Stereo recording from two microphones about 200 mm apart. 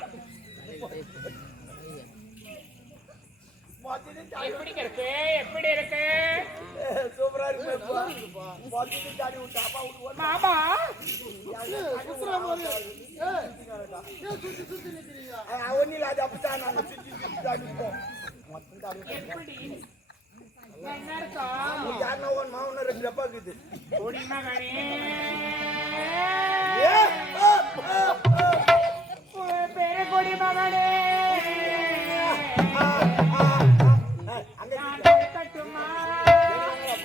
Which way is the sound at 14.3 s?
60° left (ahead or behind).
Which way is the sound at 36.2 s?
Centre (ahead or behind).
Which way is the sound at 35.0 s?
Centre (ahead or behind).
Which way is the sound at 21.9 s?
15° left (ahead or behind).